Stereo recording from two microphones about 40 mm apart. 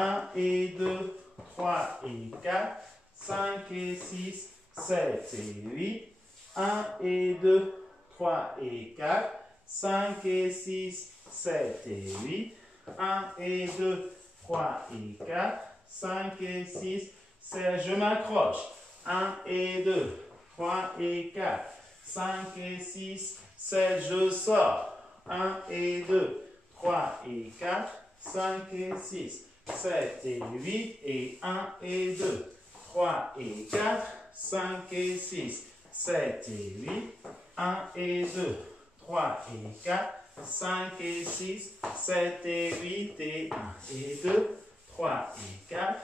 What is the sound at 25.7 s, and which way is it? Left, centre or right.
Speech, right.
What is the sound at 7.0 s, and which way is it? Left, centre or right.
Speech, centre.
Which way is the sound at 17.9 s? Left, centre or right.
Centre.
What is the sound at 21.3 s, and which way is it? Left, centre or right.
Speech, right.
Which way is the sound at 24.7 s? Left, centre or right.
Centre.